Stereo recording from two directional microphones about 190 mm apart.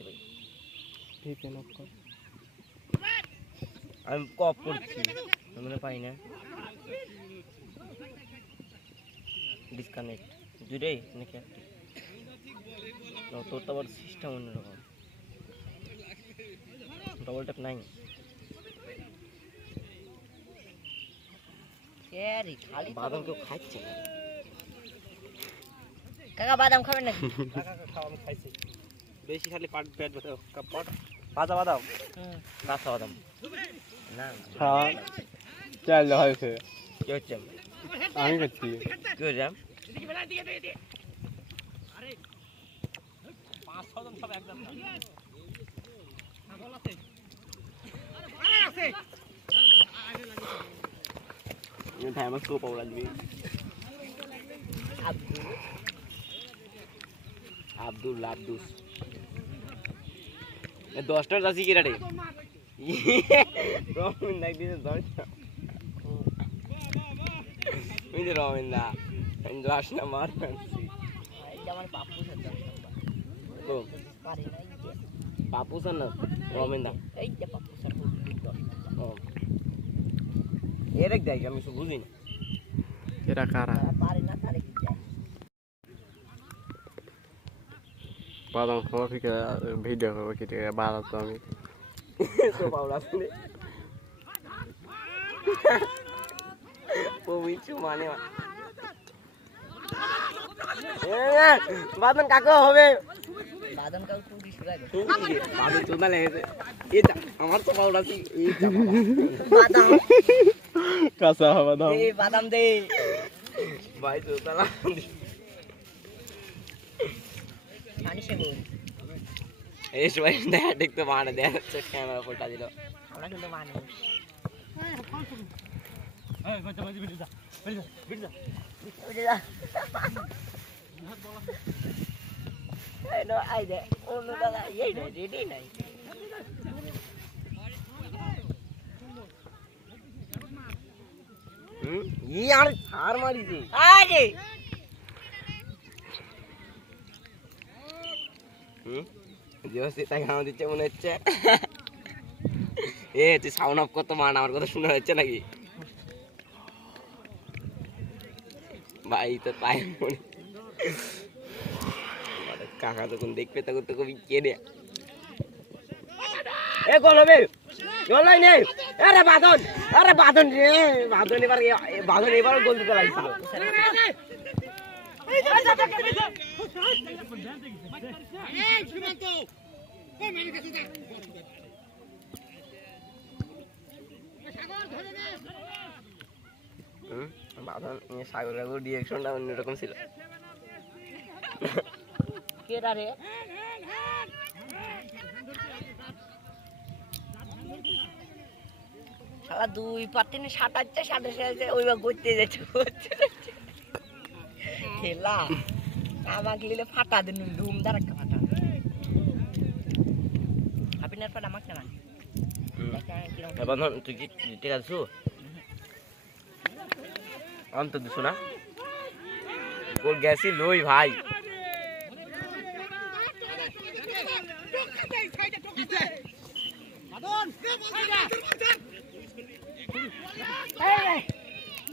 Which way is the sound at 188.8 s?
20° left (ahead or behind).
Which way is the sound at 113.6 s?
40° left (ahead or behind).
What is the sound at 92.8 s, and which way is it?
Speech, 20° left (ahead or behind).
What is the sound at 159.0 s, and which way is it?
Speech, 55° left (ahead or behind).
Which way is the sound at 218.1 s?
15° left (ahead or behind).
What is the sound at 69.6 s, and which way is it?
Speech, 35° left (ahead or behind).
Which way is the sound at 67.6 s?
35° left (ahead or behind).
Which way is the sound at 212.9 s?
40° left (ahead or behind).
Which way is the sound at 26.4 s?
40° left (ahead or behind).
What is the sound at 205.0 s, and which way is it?
Speech, 45° left (ahead or behind).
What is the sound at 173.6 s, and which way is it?
Speech, 65° left (ahead or behind).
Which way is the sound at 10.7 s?
30° left (ahead or behind).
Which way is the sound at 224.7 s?
50° left (ahead or behind).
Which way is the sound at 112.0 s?
45° left (ahead or behind).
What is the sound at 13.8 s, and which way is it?
Speech, 40° left (ahead or behind).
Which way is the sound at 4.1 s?
35° left (ahead or behind).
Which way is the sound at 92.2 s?
15° left (ahead or behind).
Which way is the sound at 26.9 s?
30° left (ahead or behind).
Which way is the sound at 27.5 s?
25° right (ahead or behind).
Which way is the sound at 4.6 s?
20° left (ahead or behind).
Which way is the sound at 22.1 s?
40° left (ahead or behind).